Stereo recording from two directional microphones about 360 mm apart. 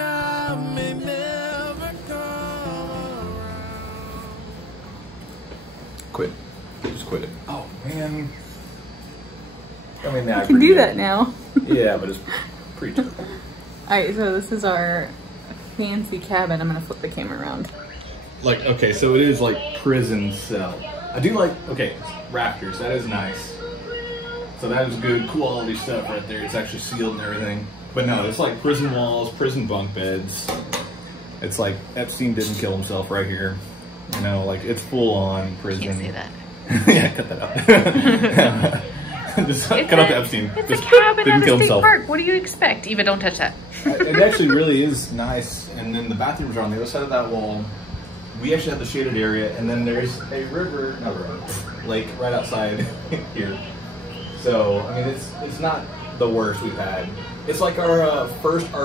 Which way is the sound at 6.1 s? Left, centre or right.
Centre.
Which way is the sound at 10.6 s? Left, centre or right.
Centre.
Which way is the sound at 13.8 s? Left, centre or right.
Centre.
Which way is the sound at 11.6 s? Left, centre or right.
Centre.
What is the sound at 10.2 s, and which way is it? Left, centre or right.
A man's voice, centre.